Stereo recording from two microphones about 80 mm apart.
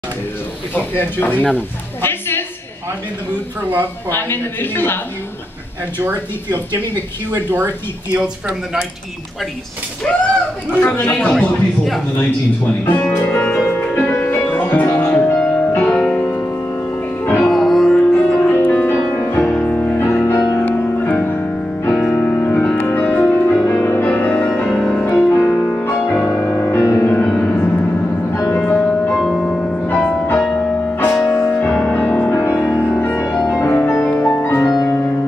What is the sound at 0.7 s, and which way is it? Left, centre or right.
A woman's voice, left.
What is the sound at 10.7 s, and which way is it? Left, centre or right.
Speech, left.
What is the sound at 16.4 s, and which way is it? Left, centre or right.
Music, left.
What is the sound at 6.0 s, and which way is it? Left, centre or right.
Speech, right.